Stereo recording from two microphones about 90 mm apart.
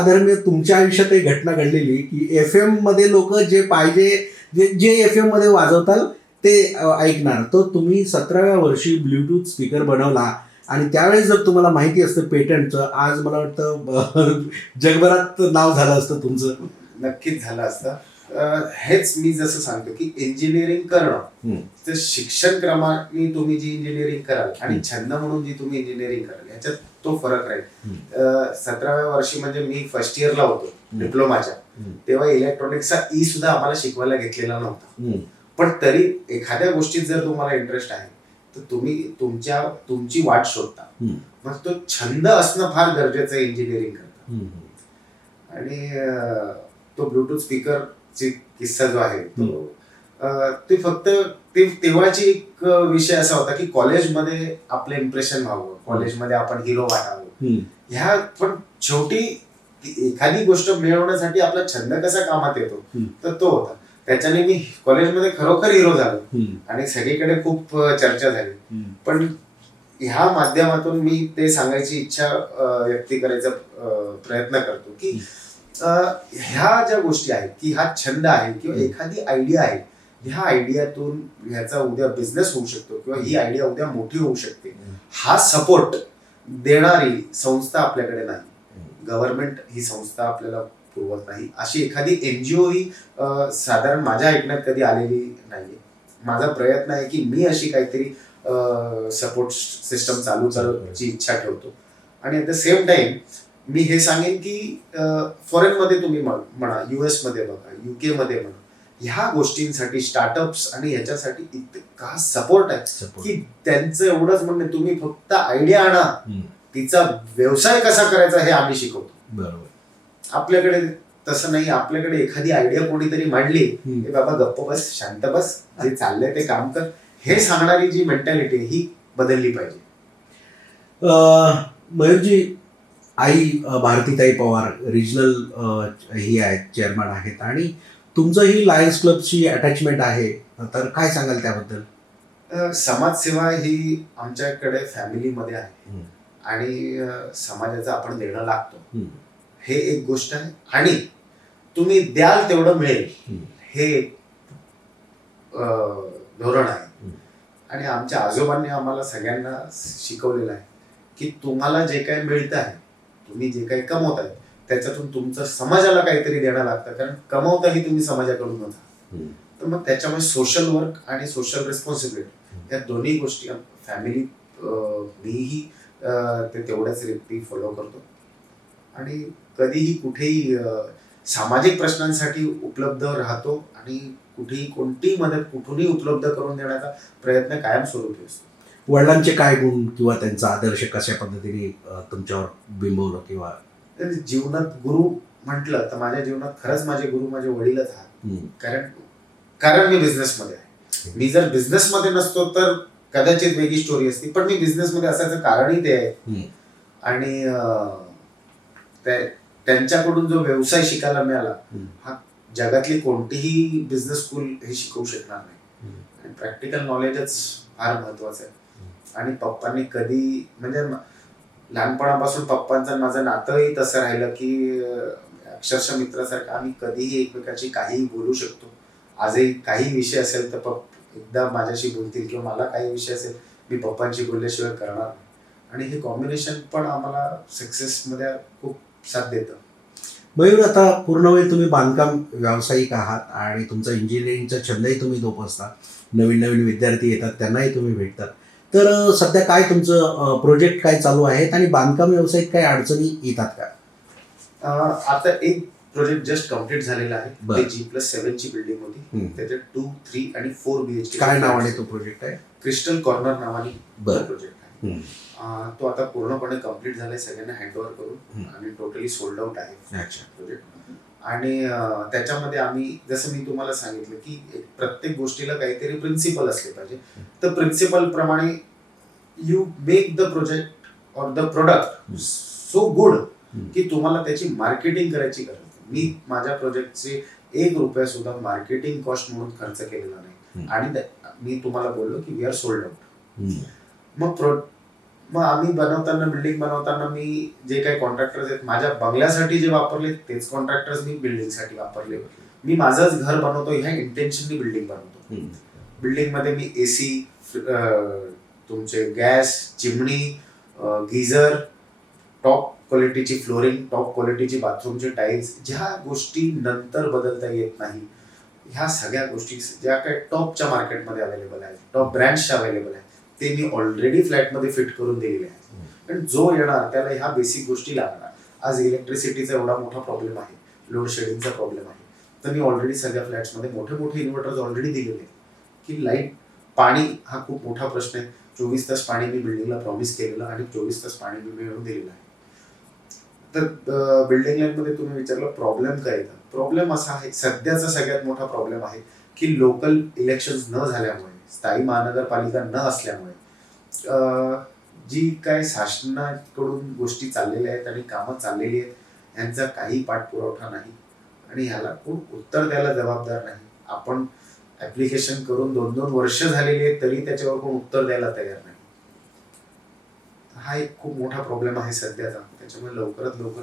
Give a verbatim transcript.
साधारण तुमच्या आयुष्यात एक घटना घडलेली की एफ एम मध्ये लोक जे पाहिजे जे जे एफ एम मध्ये वाजवताल ते ऐकणार. तो तुम्ही सतराव्या वर्षी ब्लूटूथ स्पीकर बनवला आणि त्यावेळेस जर तुम्हाला माहिती असतं पेटंटचं, आज मला वाटतं जगभरात नाव झालं असतं तुमचं. नक्कीच झालं असतं. हेच मी जसं सांगतो की इंजिनिअरिंग करणं तर शिक्षण क्रमाने तुम्ही जी इंजिनिअरिंग कराल आणि छंद म्हणून जी तुम्ही इंजिनिअरिंग कराल याच्यात तो फरक राहील. सतराव्या वर्षी म्हणजे मी फर्स्ट इयरला होतो डिप्लोमाच्या, तेव्हा इलेक्ट्रॉनिक्सचा ई सुद्धा आम्हाला शिकवायला घेतलेला नव्हता. पण तरी एखाद्या गोष्टीत जर तुम्हाला इंटरेस्ट आहे तर तुम्ही तुमच्या तुमची वाट शोधता. मग तो छंद असणं फार गरजेचं आहे इंजिनिअरिंग करता. आणि तो ब्लूटूथ स्पीकर किस्सा जो आहे तो ते फक्त ते तेव्हाची एक विषय असा होता की कॉलेजमध्ये आपलं इम्प्रेशन व्हावं, कॉलेजमध्ये आपण हिरो वाटावं. ह्या पण शेवटी एखादी गोष्ट मिळवण्यासाठी आपला छंद कसा कामात येतो तर तो होता. त्याच्याने मी कॉलेजमध्ये खरोखर हिरो झालो आणि सगळीकडे खूप चर्चा झाली. पण ह्या माध्यमातून मी ते सांगायची इच्छा व्यक्त करायचा प्रयत्न करतो की ह्या ज्या गोष्टी आहेत की हा छंद आहे किंवा एखादी आयडिया आहे, ह्या आयडियातून ह्याचा उद्या बिझनेस होऊ शकतो किंवा ही आयडिया उद्या मोठी होऊ शकते, हा सपोर्ट देणारी संस्था आपल्याकडे नाही. गव्हर्नमेंट ही संस्था आपल्याला पुरवत नाही. अशी एखादी एनजीओ ही साधारण माझ्या ऐकण्यात कधी आलेली नाहीये. माझा प्रयत्न आहे की मी अशी काहीतरी सपोर्ट सिस्टम चालू करायची इच्छा ठेवतो. आणि ॲट द सेम टाइम मी हे सांगेन की फॉरेनमध्ये तुम्ही म्हणा, युएस मध्ये बघा, युके मध्ये म्हणा, ह्या गोष्टींसाठी स्टार्टअप्स आणि ह्याच्यासाठी इतका सपोर्ट आहे की त्यांचं एवढंच म्हणणं तुम्ही फक्त आयडिया आणा, तिचा व्यवसाय कसा करायचा हे आम्ही शिकवतो. बरोबर. आपल्याकडे तसं नाही. आपल्याकडे एखादी आयडिया कोणीतरी मांडली, हे बाबा गप्प बस, शांत बस, जे चाललंय ते काम कर, हे सांगणारी जी मेंटॅलिटी ही बदलली पाहिजे. मयूरजी, आई भारतीताई पवार रिजनल ही आहेत, चेअरमन आहेत आणि तुमचं ही लायन्स क्लबची अटॅचमेंट आहे, तर काय सांगाल त्याबद्दल? समाजसेवा ही आमच्याकडे फॅमिलीमध्ये आहे आणि समाजाचं आपण देणं लागतो, हे एक गोष्ट आहे. आणि तुम्ही द्याल तेवढं मिळेल हे एक धोरण आहे. आणि आमच्या आजोबांनी आम्हाला सगळ्यांना शिकवलेलं आहे की तुम्हाला जे काही मिळतं आहे, तुम्ही जे काही कमवत आहे त्याच्यातून तुमचं समाजाला काहीतरी देणं लागतं, कारण कमवताही तुम्ही समाजाकडून होता. तर मग त्याच्यामुळे सोशल वर्क आणि सोशल रिस्पॉन्सिबिलिटी या दोन्ही गोष्टी फॅमिली मीही ते तेवढ्याच रीती फॉलो करतो. आणि कधीही कुठेही सामाजिक प्रश्नांसाठी उपलब्ध राहतो आणि कुठेही कोणतीही मदत कुठूनही उपलब्ध करून देण्याचा प्रयत्न कायमस्वरूपी असतो. वडिलांचे काय गुण किंवा त्यांचा आदर्श कशा पद्धतीने तुमच्यावर बिंबवलं किंवा जीवनात गुरु म्हटलं तर माझ्या जीवनात खरंच माझे गुरु माझे वडीलच आहेत. कारण कारण मी बिझनेसमध्ये आहे. मी जर बिझनेसमध्ये नसतो तर कदाचित वेगळी स्टोरी असती, पण मी बिझनेसमध्ये असायचं कारणही ते आहे. आणि त्यांच्याकडून जो व्यवसाय शिकायला मिळाला हा जगातली कोणतीही बिझनेस स्कूल हे शिकवू शकणार नाही. आणि प्रॅक्टिकल नॉलेजच फार महत्वाचं आहे. आणि पप्पांनी कधी म्हणजे लहानपणापासून पप्पांचं माझं नातंही तसं राहिलं की अक्षरशः मित्रासारखं आम्ही कधीही एकमेकांशी काहीही बोलू शकतो. आजही काही विषय असेल तर पप्पा एकदा माझ्याशी बोलतील किंवा मला काही विषय असेल मी पप्पांशी बोलल्याशिवाय करणार नाही. आणि हे कॉम्बिनेशन पण आम्हाला सक्सेसमध्ये खूप साथ देतं. मयूर, आता पूर्ण वेळ तुम्ही बांधकाम व्यावसायिक आहात आणि तुमचा इंजिनिअरिंगचा छंदही तुम्ही जोपासता. नवीन नवीन विद्यार्थी येतात त्यांनाही तुम्ही भेटतात. तर सध्या काय तुमचं प्रोजेक्ट काय चालू आहेत आणि बांधकाम व्यवसायात काय अडचणी येतात का? आता एक प्रोजेक्ट जस्ट कम्प्लीट झालेला आहे. ते जी प्लस सेव्हन ची बिल्डिंग होती. त्याच्यात टू थ्री आणि फोर बीएचके. काय नावाने तो प्रोजेक्ट आहे? क्रिस्टल कॉर्नर नावाने प्रोजेक्ट आहे. तो आता पूर्णपणे कम्प्लीट झालाय. सगळ्यांना हँडओव्हर करून आणि टोटली सोल्ड आउट आहे प्रोजेक्ट. आणि त्याच्यामध्ये आम्ही जसं मी तुम्हाला सांगितलं की प्रत्येक गोष्टीला काहीतरी प्रिन्सिपल असले पाहिजे. तर प्रिन्सिपल प्रमाणे you make the project or the product so good की तुम्हाला त्याची मार्केटिंग करायची गरज नाही. मी माझ्या प्रोजेक्टचे एक रुपया सुद्धा मार्केटिंग कॉस्ट म्हणून खर्च केलेला नाही. आणि मी तुम्हाला बोललो की वी आर सोल्ड आउट. मग प्रो मग आम्ही बनवताना बिल्डिंग बनवताना मी जे काही कॉन्ट्रॅक्टर्स आहेत माझ्या बंगल्यासाठी जे वापरले तेच कॉन्ट्रॅक्टर्स मी बिल्डिंगसाठी वापरले. मी माझंच घर बनवतो ह्या इंटेन्शननी बिल्डिंग बनवतो. बिल्डिंग मध्ये मी एसी, तुमचे गॅस, चिमणी, गिझर, टॉप क्वालिटीची फ्लोरिंग, टॉप क्वालिटीची बाथरूमचे टाईल्स, ज्या गोष्टी नंतर बदलता येत नाही ह्या सगळ्या गोष्टी ज्या काही टॉपच्या मार्केटमध्ये अवेलेबल आहेत, टॉप ब्रँड्सच्या अवेलेबल आहेत ते मी ऑलरेडी फ्लॅटमध्ये फिट करून दिलेले आहेत. पण जो येणार त्याला ह्या बेसिक गोष्टी लागणार. आज इलेक्ट्रिसिटीचा एवढा मोठा प्रॉब्लेम आहे, लोड शेडिंगचा प्रॉब्लेम आहे, तर मी ऑलरेडी सगळ्या फ्लॅट्समध्ये मोठे मोठे इन्व्हर्टर्स ऑलरेडी दिलेले आहेत की लाईट, पाणी हा खूप मोठा प्रश्न आहे. चोवीस तास पाणी मी बिल्डिंगला प्रॉमिस केलेलं आणि चोवीस तास पाणी मी मिळवून दिलेलं आहे. तर बिल्डिंग लाईनमध्ये तुम्ही विचारलं प्रॉब्लेम काय येतात. प्रॉब्लेम असा आहे, सध्याचा सगळ्यात मोठा प्रॉब्लेम आहे की लोकल इलेक्शन न झाल्यामुळे, स्थायी महानगरपालिका न असल्यामुळे जी काय शासनाकडून गोष्टी चाललेल्या आहेत आणि कामं चाललेली आहेत यांचा काही पाठपुरावठा नाही आणि ह्याला कोण उत्तर द्यायला जबाबदार नाही. आपण ऍप्लिकेशन करून दोन दोन वर्ष झालेली आहेत तरी त्याच्यावर कोण उत्तर द्यायला तयार नाही. हा एक खूप मोठा प्रॉब्लेम आहे सध्याचा. त्याच्यामुळे लवकरात लवकर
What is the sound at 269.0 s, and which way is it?
Speech, 5° right (ahead or behind).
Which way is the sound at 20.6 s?
5° right (ahead or behind).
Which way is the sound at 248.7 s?
35° left (ahead or behind).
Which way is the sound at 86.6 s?
5° right (ahead or behind).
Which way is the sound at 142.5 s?
5° right (ahead or behind).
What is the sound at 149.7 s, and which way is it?
Speech, 5° right (ahead or behind).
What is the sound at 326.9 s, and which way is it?
Speech, 5° right (ahead or behind).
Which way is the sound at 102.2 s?
5° right (ahead or behind).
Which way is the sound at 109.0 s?
5° right (ahead or behind).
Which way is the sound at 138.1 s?
40° left (ahead or behind).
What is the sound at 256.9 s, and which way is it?
Speech, 5° right (ahead or behind).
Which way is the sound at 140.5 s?
40° left (ahead or behind).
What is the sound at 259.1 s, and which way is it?
Speech, 40° left (ahead or behind).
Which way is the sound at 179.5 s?
Centre (ahead or behind).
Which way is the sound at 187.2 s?
5° right (ahead or behind).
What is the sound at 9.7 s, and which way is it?
Speech, 35° left (ahead or behind).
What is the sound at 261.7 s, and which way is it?
Speech, 40° left (ahead or behind).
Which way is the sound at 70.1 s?
Centre (ahead or behind).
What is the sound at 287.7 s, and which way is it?
Speech, 5° right (ahead or behind).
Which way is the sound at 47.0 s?
5° right (ahead or behind).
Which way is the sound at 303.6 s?
5° right (ahead or behind).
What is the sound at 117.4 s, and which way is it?
Speech, 5° right (ahead or behind).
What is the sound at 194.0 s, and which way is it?
A man's voice, centre (ahead or behind).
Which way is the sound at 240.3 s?
40° left (ahead or behind).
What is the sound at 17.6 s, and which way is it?
Speech, centre (ahead or behind).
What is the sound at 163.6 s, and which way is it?
Speech, 5° right (ahead or behind).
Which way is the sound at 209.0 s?
5° right (ahead or behind).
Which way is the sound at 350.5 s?
5° right (ahead or behind).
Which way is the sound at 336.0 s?
5° right (ahead or behind).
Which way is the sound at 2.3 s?
40° left (ahead or behind).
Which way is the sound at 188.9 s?
35° left (ahead or behind).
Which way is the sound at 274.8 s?
5° right (ahead or behind).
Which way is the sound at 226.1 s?
5° right (ahead or behind).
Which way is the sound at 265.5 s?
5° right (ahead or behind).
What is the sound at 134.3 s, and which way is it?
Speech, 40° left (ahead or behind).